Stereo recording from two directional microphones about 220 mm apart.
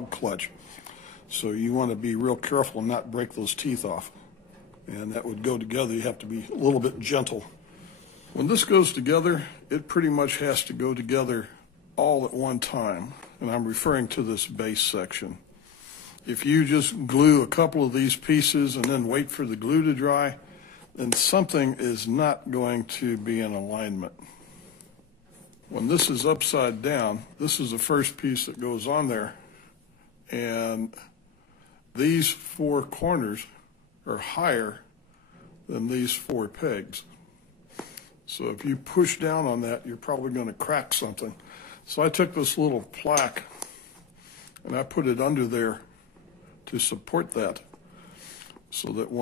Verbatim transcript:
clutch. So you want to be real careful and not break those teeth off. And that would go together. You have to be a little bit gentle. When this goes together, it pretty much has to go together all at one time. And I'm referring to this base section. If you just glue a couple of these pieces and then wait for the glue to dry, then something is not going to be in alignment. When this is upside down, this is the first piece that goes on there. And these four corners are higher than these four pegs. So if you push down on that, you're probably going to crack something. So I took this little plaque and I put it under there to support that, so that one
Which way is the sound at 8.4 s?
50° left (ahead or behind).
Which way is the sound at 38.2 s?
45° left (ahead or behind).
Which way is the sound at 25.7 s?
45° left (ahead or behind).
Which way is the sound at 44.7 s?
45° left (ahead or behind).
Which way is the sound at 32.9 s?
40° left (ahead or behind).